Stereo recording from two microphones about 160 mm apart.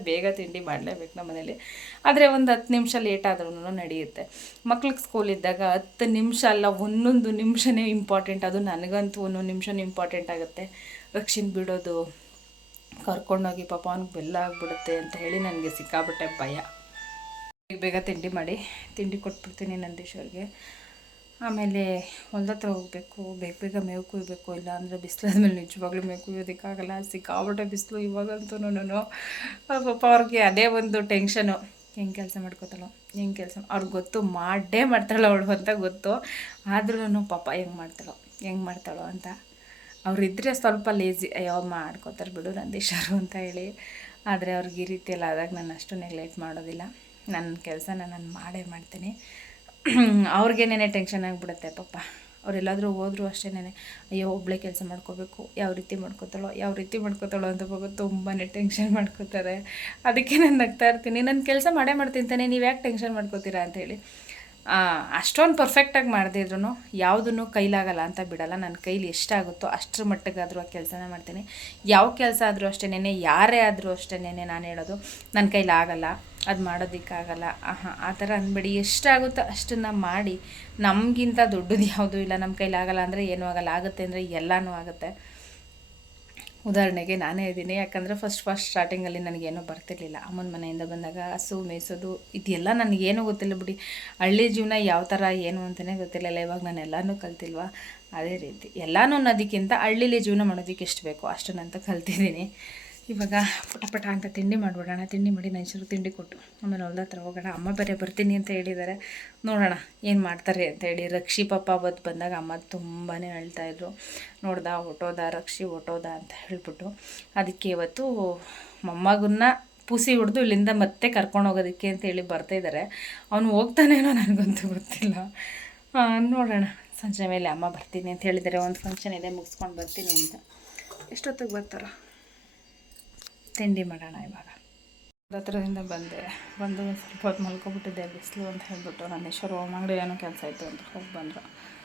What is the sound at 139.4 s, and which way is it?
Speech, centre (ahead or behind).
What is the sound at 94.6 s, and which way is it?
A woman's voice, centre (ahead or behind).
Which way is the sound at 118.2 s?
Centre (ahead or behind).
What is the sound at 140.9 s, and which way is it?
Speech, 20° right (ahead or behind).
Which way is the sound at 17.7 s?
Centre (ahead or behind).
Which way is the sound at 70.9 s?
5° left (ahead or behind).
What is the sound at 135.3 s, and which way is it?
Speech, 5° left (ahead or behind).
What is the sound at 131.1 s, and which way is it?
Speech, 5° right (ahead or behind).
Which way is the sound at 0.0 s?
Centre (ahead or behind).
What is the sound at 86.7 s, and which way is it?
A woman's voice, centre (ahead or behind).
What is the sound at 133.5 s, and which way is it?
Speech, 10° left (ahead or behind).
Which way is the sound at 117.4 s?
Centre (ahead or behind).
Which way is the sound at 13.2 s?
Centre (ahead or behind).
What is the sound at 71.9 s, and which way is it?
A woman's voice, centre (ahead or behind).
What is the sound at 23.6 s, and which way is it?
Speech, 5° right (ahead or behind).